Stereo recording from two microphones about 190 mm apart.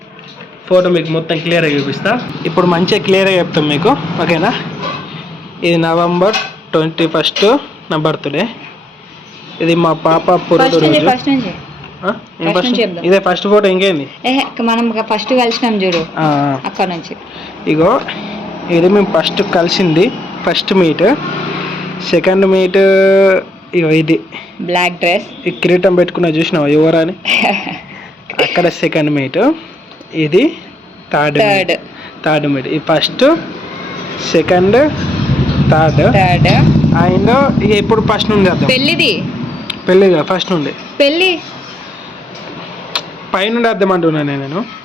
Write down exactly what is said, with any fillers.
Photo మీకు మొత్తం క్లియర్గా చూపిస్తా. ఇప్పుడు మంచిగా క్లియర్గా చెప్తాం మీకు, ఓకేనా. ఇది నవంబర్ ట్వంటీ ఫస్ట్ నా బర్త్డే. ఇది మా పాప పురుడు రోజు. ఇదే ఫస్ట్ ఫోటో. ఇంకేంది మనం ఫస్ట్ కలిసినాం చూడు అక్కడ నుంచి. ఇగో ఇది మేము ఫస్ట్ కలిసింది, ఫస్ట్ మీట్. సెకండ్ మీట్ ఇగో ఇది బ్లాక్ డ్రెస్, ఈ కిరీటం పెట్టుకున్నా చూసినావా యువరాని, అక్కడ సెకండ్ మీట్. ఇది థర్డ్ థర్డ్ థర్డ్ మీట్. ఈ first, second, third third and ఇక ఇప్పుడు ఫస్ట్ నుండి చేద్దాం. పెళ్ళిది పెళ్ళి ఫస్ట్ నుండి పెళ్ళి పైనుండి అర్థం అంటున్నా నేను.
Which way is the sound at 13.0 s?
Centre (ahead or behind).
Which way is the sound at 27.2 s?
40° right (ahead or behind).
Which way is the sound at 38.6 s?
50° right (ahead or behind).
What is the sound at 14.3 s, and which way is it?
Speech, 45° right (ahead or behind).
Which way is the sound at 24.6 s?
40° right (ahead or behind).